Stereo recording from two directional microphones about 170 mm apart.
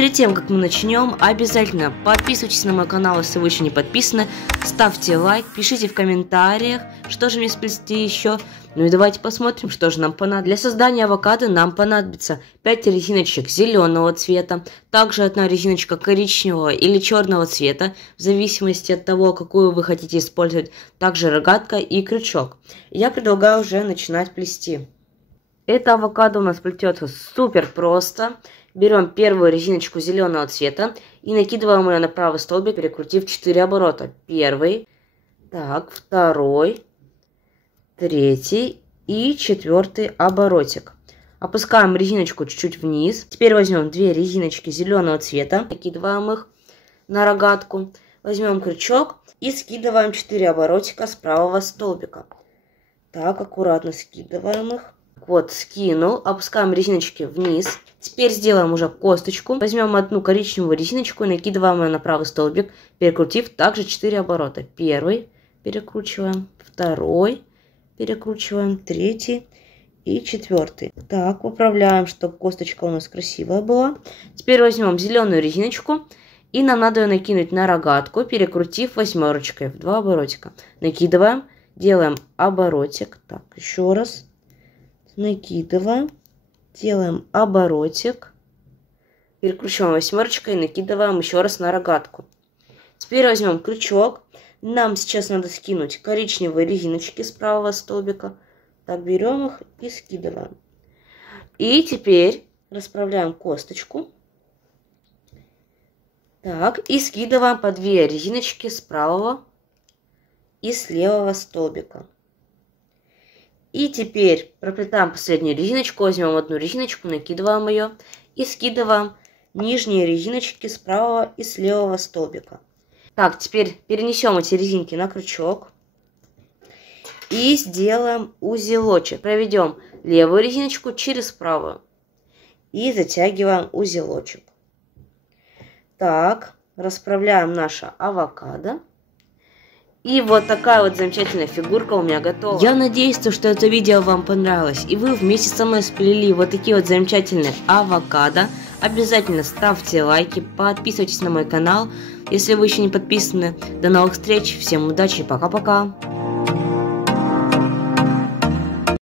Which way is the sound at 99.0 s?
30° left (ahead or behind).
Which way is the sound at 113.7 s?
20° left (ahead or behind).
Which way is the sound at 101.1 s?
15° left (ahead or behind).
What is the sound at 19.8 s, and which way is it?
Speech, 30° left (ahead or behind).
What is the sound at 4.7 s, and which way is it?
A woman's voice, 60° left (ahead or behind).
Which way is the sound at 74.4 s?
10° left (ahead or behind).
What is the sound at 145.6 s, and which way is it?
A woman's voice, 30° left (ahead or behind).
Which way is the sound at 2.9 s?
60° left (ahead or behind).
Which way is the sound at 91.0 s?
15° left (ahead or behind).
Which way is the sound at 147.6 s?
50° left (ahead or behind).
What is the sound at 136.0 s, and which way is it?
Speech, 20° left (ahead or behind).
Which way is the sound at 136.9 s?
15° left (ahead or behind).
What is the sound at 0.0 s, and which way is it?
Speech, 35° left (ahead or behind).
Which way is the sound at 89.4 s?
10° left (ahead or behind).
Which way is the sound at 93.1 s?
15° left (ahead or behind).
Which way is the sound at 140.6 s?
15° left (ahead or behind).